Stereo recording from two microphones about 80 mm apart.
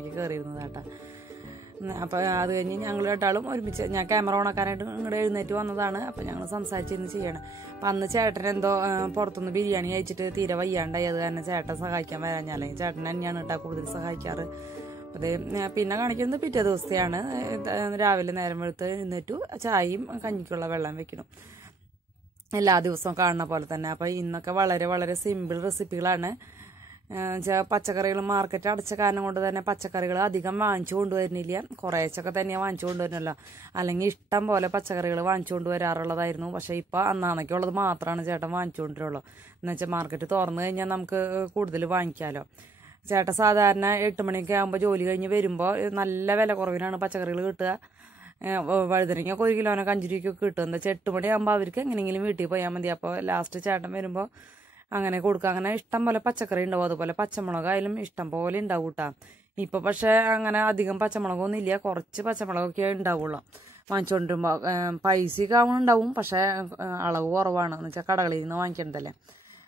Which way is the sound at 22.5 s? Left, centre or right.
Right.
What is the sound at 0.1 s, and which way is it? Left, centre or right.
Speech, right.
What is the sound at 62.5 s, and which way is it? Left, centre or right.
Speech, right.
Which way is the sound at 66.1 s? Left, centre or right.
Right.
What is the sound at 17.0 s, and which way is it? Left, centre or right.
A woman's voice, right.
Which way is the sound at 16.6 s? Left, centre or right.
Right.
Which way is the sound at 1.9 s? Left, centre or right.
Right.